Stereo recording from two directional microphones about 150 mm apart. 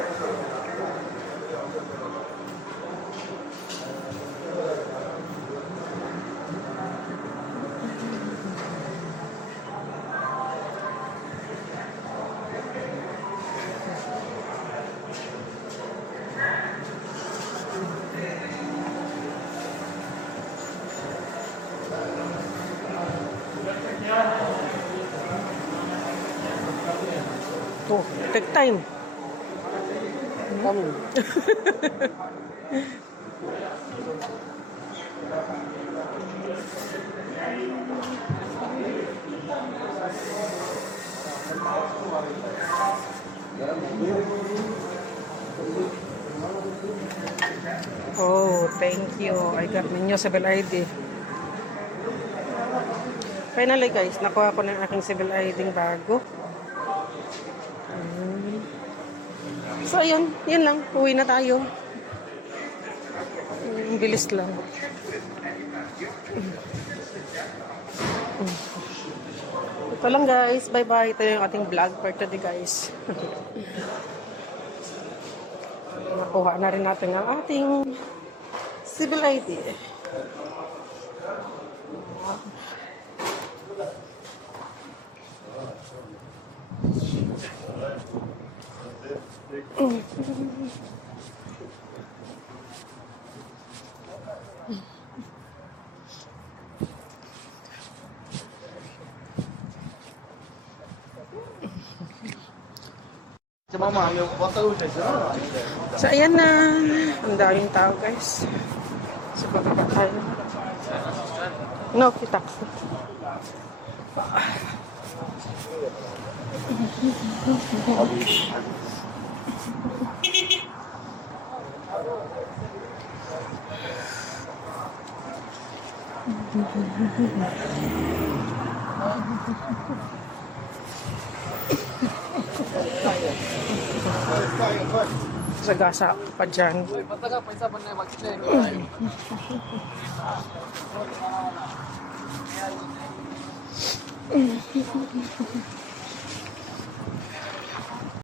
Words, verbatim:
Oh, take time. Coming. Oh, thank you. I got ninyo civil I D. Finally guys, nakuha ko ng aking civil I D bago. So, ayun. Yun lang. Uwi na tayo. Ang bilis lang. Ito lang guys. Bye-bye. Ito yung ating vlog for today guys. Nakuha na rin natin ang ating civil I D. So ayan na, ang daming tao guys. So pagkakat tayo. No, kita ko. Sagasa pa dyan.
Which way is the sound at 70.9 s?
55° left (ahead or behind).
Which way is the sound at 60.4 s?
60° left (ahead or behind).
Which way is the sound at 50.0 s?
80° left.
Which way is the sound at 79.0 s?
30° left (ahead or behind).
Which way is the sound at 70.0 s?
35° left (ahead or behind).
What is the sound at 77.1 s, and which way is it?
A woman's voice, 40° left (ahead or behind).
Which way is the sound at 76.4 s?
50° left (ahead or behind).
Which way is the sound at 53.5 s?
60° left (ahead or behind).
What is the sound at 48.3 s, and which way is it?
Music, 80° left.